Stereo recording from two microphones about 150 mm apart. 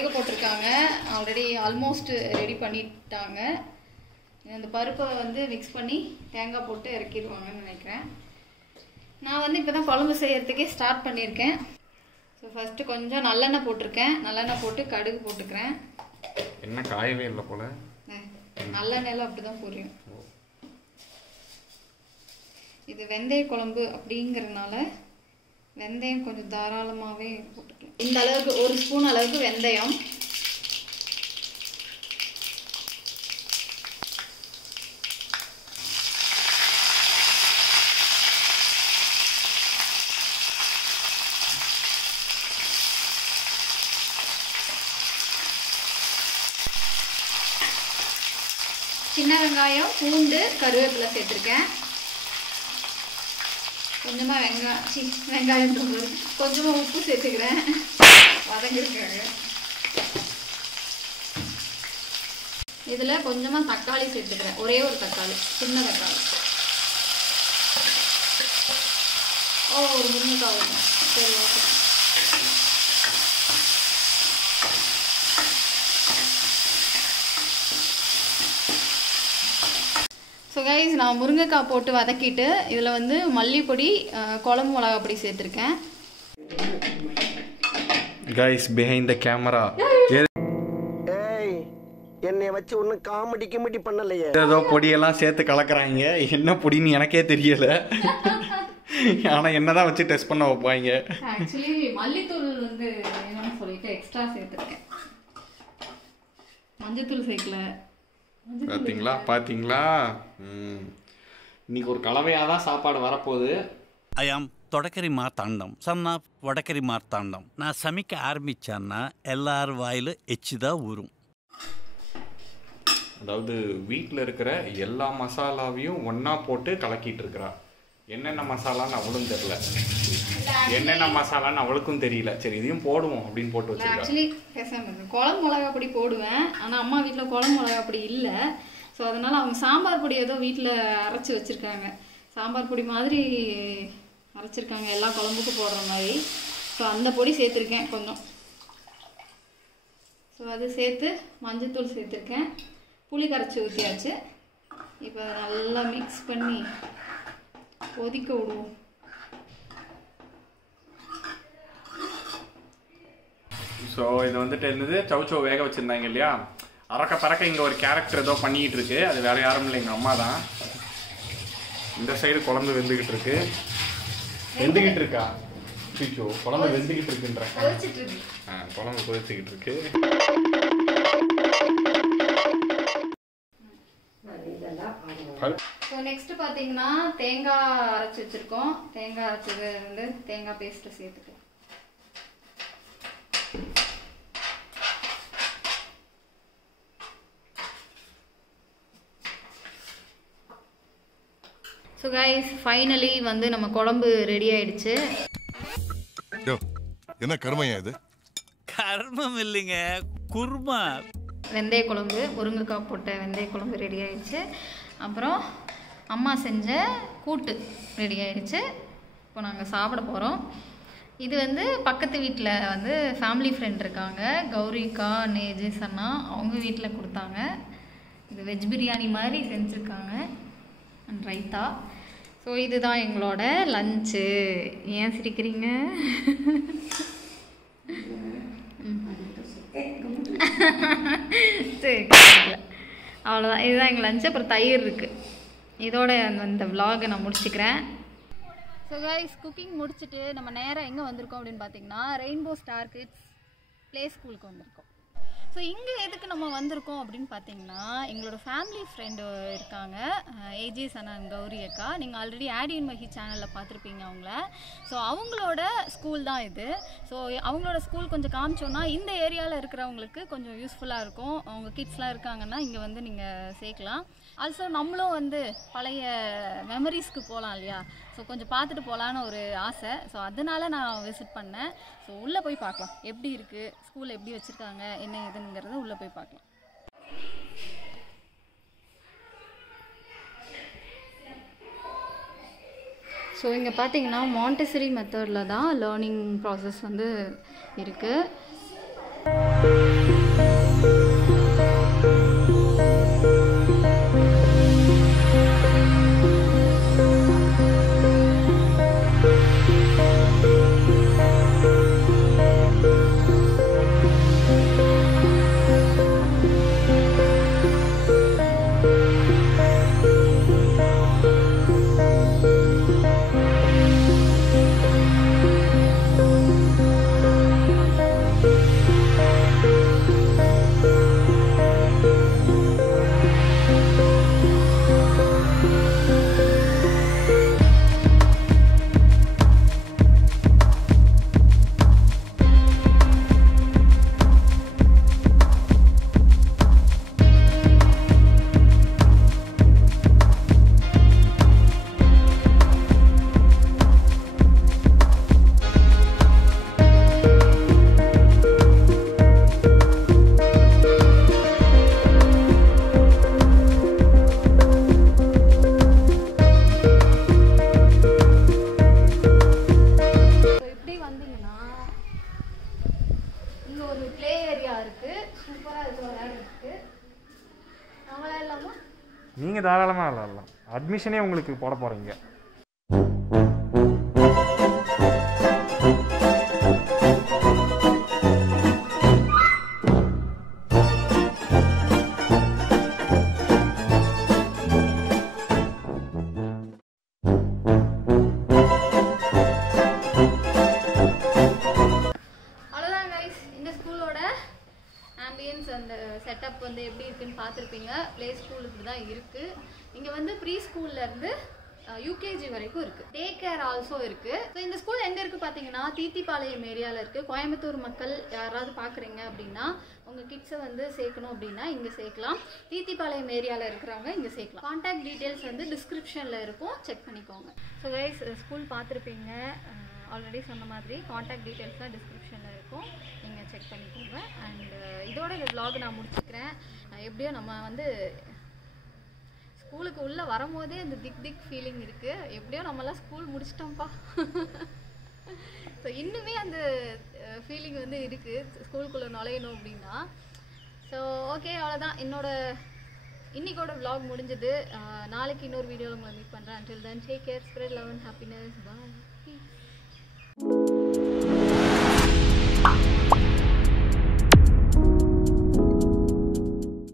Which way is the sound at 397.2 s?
Centre (ahead or behind).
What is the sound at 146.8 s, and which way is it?
A woman's voice, 45° right (ahead or behind).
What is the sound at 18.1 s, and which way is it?
A woman's voice, 65° right (ahead or behind).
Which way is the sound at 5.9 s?
70° right (ahead or behind).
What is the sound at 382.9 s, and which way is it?
Music, centre (ahead or behind).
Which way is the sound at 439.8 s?
Centre (ahead or behind).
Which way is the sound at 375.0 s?
5° right (ahead or behind).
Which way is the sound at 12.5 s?
50° right (ahead or behind).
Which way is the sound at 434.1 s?
10° right (ahead or behind).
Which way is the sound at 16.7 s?
15° left (ahead or behind).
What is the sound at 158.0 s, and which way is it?
A woman's voice, 50° right (ahead or behind).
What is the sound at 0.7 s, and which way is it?
A woman's voice, 85° right.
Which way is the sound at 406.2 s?
Centre (ahead or behind).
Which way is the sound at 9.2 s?
55° right (ahead or behind).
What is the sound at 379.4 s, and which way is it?
Speech, centre (ahead or behind).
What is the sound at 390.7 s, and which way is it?
Music, centre (ahead or behind).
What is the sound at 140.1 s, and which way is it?
A woman's voice, 45° right (ahead or behind).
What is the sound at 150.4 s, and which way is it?
A woman's voice, 45° right (ahead or behind).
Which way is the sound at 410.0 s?
Centre (ahead or behind).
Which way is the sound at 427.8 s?
10° right (ahead or behind).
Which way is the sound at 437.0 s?
Centre (ahead or behind).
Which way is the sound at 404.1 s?
5° left (ahead or behind).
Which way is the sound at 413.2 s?
5° left (ahead or behind).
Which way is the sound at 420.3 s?
5° right (ahead or behind).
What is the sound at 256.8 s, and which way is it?
A woman's voice, centre (ahead or behind).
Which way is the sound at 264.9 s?
Centre (ahead or behind).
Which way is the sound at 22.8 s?
55° right (ahead or behind).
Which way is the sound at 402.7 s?
10° right (ahead or behind).